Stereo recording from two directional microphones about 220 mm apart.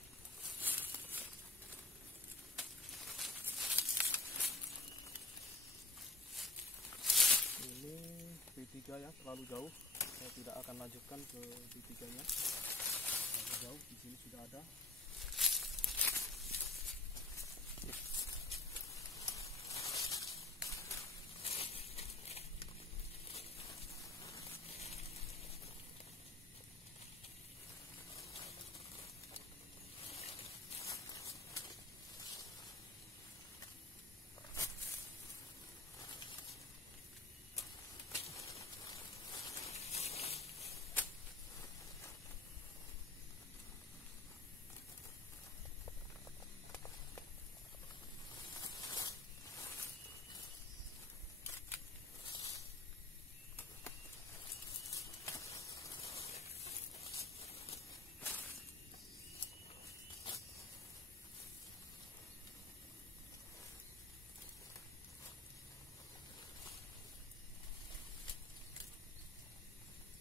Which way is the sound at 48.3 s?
15° left (ahead or behind).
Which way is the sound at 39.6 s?
30° left (ahead or behind).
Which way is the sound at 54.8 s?
15° left (ahead or behind).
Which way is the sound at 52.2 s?
20° left (ahead or behind).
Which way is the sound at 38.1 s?
15° left (ahead or behind).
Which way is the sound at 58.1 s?
10° left (ahead or behind).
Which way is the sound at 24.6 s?
30° left (ahead or behind).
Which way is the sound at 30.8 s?
15° left (ahead or behind).